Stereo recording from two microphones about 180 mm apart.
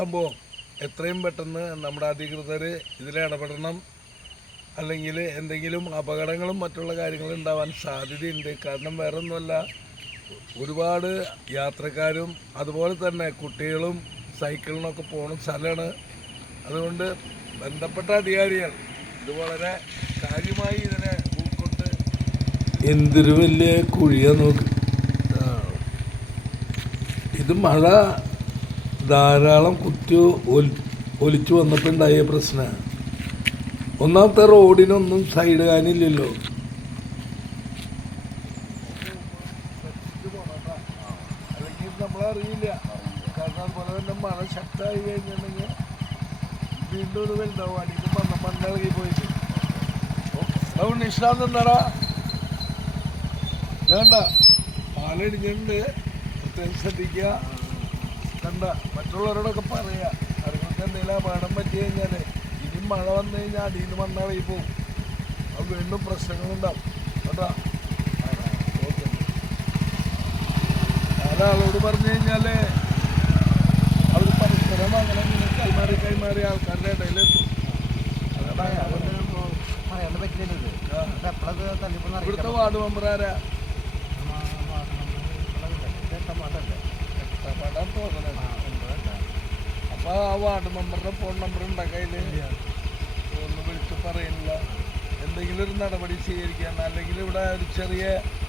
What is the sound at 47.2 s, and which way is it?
Speech, 10° right (ahead or behind).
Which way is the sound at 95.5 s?
Centre (ahead or behind).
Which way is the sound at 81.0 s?
10° right (ahead or behind).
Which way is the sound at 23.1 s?
10° left (ahead or behind).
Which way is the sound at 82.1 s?
10° right (ahead or behind).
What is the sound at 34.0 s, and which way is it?
A man's voice, 10° left (ahead or behind).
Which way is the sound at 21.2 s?
40° right (ahead or behind).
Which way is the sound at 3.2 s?
5° right (ahead or behind).